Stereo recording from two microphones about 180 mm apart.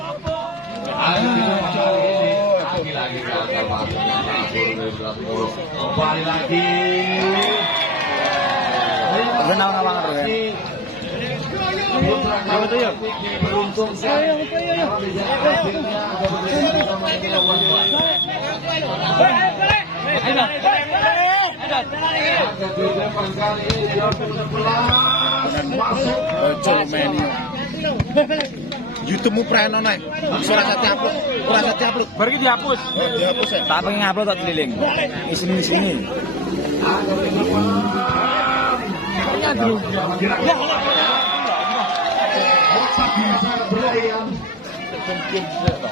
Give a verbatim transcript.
Lagi-lagi kembali lagi. Benar nggak banget kan? Apa itu ya? Beruntung saya. YouTube-mu preno naik. Ora sate upload, ora sate upload. Bar iki dihapus. Dihapus ya. Tak pengen upload tak keliling. Isini sini. Ya dulu. Ya.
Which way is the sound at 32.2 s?
20° left (ahead or behind).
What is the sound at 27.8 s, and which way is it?
Speech, 45° left (ahead or behind).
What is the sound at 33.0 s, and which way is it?
Speech, 50° left (ahead or behind).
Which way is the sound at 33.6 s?
10° left (ahead or behind).